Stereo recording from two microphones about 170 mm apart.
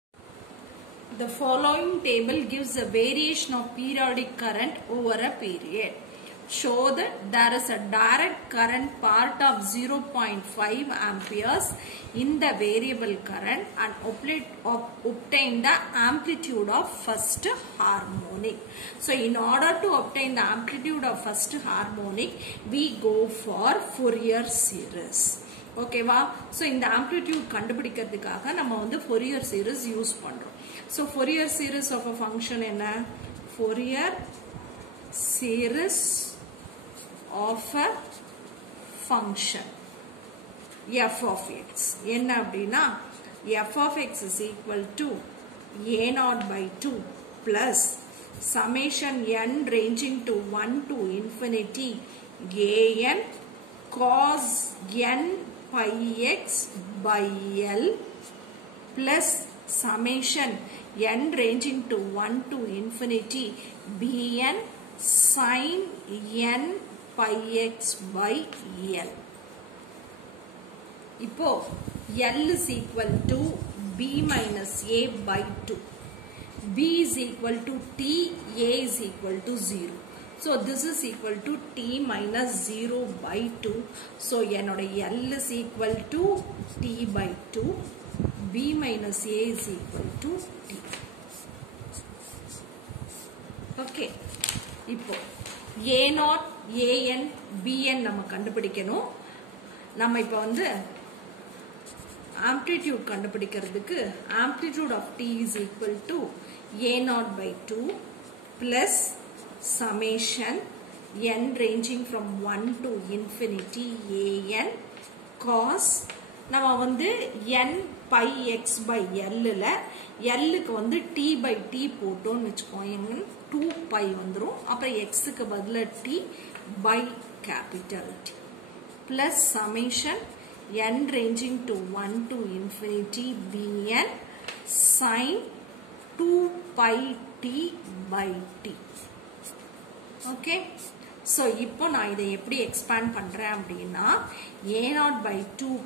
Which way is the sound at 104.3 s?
65° left (ahead or behind).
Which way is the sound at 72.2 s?
60° left (ahead or behind).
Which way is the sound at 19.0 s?
60° left (ahead or behind).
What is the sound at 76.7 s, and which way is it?
A woman's voice, 60° left (ahead or behind).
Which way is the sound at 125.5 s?
60° left (ahead or behind).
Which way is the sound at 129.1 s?
55° left (ahead or behind).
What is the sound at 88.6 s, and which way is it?
A woman's voice, 60° left (ahead or behind).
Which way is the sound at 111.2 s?
50° left (ahead or behind).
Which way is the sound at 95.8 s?
40° left (ahead or behind).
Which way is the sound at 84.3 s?
60° left (ahead or behind).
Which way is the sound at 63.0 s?
55° left (ahead or behind).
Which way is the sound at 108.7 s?
65° left (ahead or behind).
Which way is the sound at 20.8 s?
60° left (ahead or behind).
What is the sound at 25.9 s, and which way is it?
A woman's voice, 55° left (ahead or behind).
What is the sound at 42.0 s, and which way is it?
A woman's voice, 55° left (ahead or behind).